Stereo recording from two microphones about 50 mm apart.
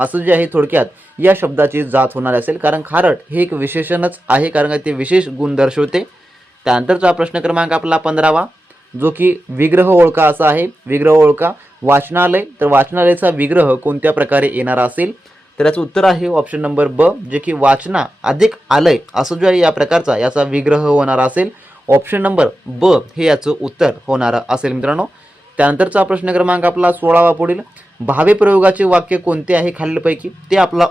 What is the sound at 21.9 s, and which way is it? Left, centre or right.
Speech, right.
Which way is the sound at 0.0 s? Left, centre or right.
Right.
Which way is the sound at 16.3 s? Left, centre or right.
Right.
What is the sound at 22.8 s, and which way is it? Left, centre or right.
Speech, centre.